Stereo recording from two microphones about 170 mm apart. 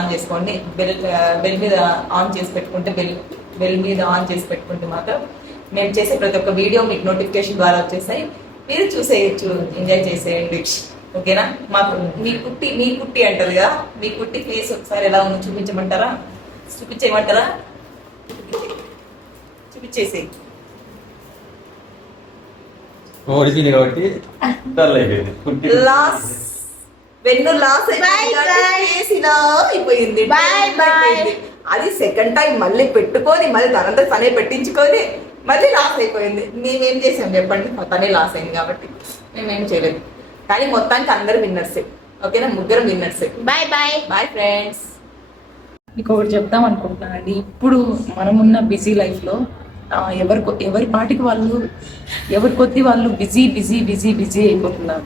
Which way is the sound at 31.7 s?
15° right (ahead or behind).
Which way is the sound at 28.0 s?
5° left (ahead or behind).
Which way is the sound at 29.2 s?
20° right (ahead or behind).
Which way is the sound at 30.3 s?
5° left (ahead or behind).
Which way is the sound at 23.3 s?
30° left (ahead or behind).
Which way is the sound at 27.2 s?
20° right (ahead or behind).